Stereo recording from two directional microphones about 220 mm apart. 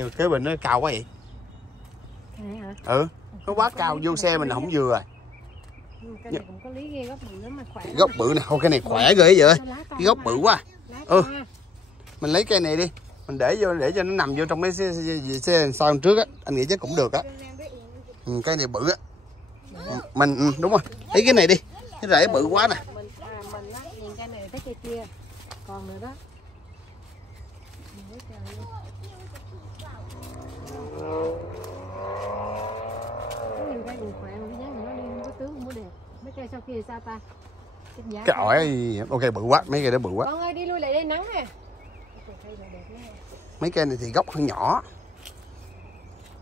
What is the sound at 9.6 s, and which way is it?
Speech, 15° left (ahead or behind).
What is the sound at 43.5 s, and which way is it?
A man's voice, 15° right (ahead or behind).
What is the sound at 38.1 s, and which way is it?
Speech, 15° right (ahead or behind).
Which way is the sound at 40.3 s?
45° right (ahead or behind).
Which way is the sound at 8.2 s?
15° right (ahead or behind).